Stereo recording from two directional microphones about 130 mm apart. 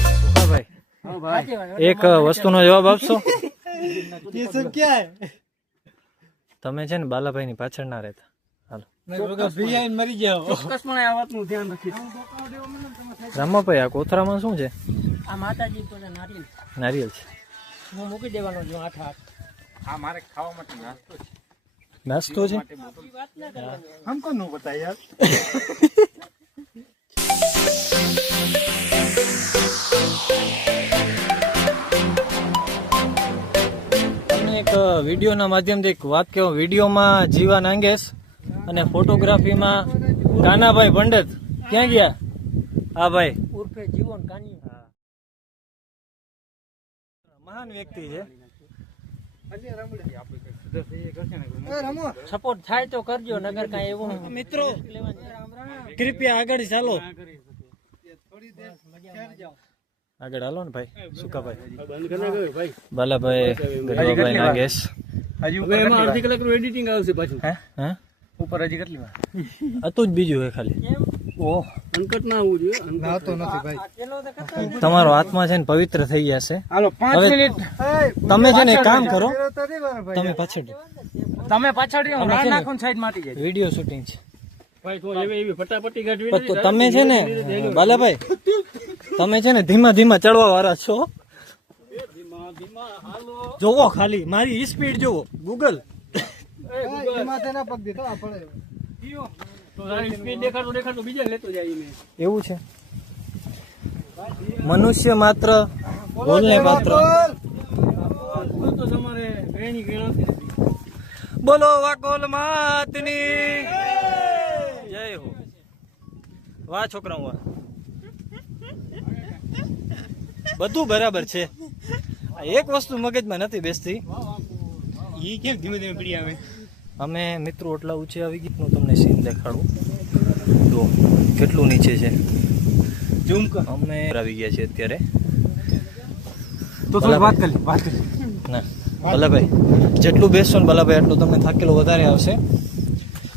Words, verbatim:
એક વસ્તુનો જવાબ આપશો? તમે છે ને બાલાભાઈ ની પાછળ ના રહેતા. હાલો રામાભાઈ, આ કોથરામાં શું છે? આ માતાજી તો નારિયેલ નારિયેલ છે. હું મૂકી દેવાનો છું આઠ હાથ. આ મારે ખાવા માટે નાસ્તો છે. નાસ્તો છે? हमको नो बता यार. એક વિડીયોના માધ્યમથી એક વાત કહો. વિડીયોમાં જીવા નાંગેશ અને ફોટોગ્રાફીમાં કાનાભાઈ પંડિત ક્યાં ગયા? હા ભાઈ, ઉર્ફે જીવન કાનિયા. મહાન વ્યક્તિ છે. સપોર્ટ થાય તો કરજો, નગર કઈ એવું. મિત્રો કૃપયા આગળ ચાલો, આગળ હાલો ને ભાઈ. સુકાભાઈ, બાલાભાઈ, ગરીબાભાઈ નાગેશ. અડધી કલાક નું એડિટિંગ આવશે પાછું. હે ઉપર હજી કેટલી વાર હતું જ બીજું હે ખાલી. ઓહ, અનકટ ના આવવું જોઈએ. નાતો નથી ભાઈ. તમારો આત્મા છે ને પવિત્ર થઈ ગયા છે. હાલો પાંચ મિનિટ તમે છે ને કામ કરો. તમે પાછળ તમે પાછળ રહ્યો, ના નાખો સાઈડ માટી જાય. વિડિયો શૂટિંગ છે ભાઈ. તો એવી એવી ફટાફટી ગાડી. તમે છે ને બાલાભાઈ, તમે છે ને ધીમા ધીમા ચડવા વાળા છો. જોવો ખાલી મારી સ્પીડ જોવો. ગૂગલ એવું છે. મનુષ્ય માત્ર બોલને પાત્ર. બોલો વાકોલ માતની જય હો. વાહ છોકરાઓ, વાહ. બધું બરાબર છે. એક વસ્તુ મગજમાં નથી બેસતી. ઈ કેમ ધીમે ધીમે પડી આવે? અમે મિત્રો એટલા ઊંચે આવી ગયા. તમને સીન દેખાડું. જો કેટલું નીચે છે. ઝૂમ કર. અમે આવી ગયા છે અત્યારે. તો થોડી વાત કરી વાત કરી ના બાલાભાઈ, જેટલું બેસશો ને બાલાભાઈ એટલું તમને થાકેલો વધારે આવશે.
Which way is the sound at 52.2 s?
40° left (ahead or behind).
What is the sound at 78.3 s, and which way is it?
Speech, 30° left (ahead or behind).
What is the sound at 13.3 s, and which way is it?
Speech, 20° left (ahead or behind).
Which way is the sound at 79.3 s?
10° right (ahead or behind).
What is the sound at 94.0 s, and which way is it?
Speech, 70° left (ahead or behind).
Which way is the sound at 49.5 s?
Centre (ahead or behind).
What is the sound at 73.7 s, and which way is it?
Speech, 25° left (ahead or behind).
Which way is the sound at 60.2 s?
30° left (ahead or behind).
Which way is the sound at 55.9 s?
90° left.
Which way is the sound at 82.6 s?
25° left (ahead or behind).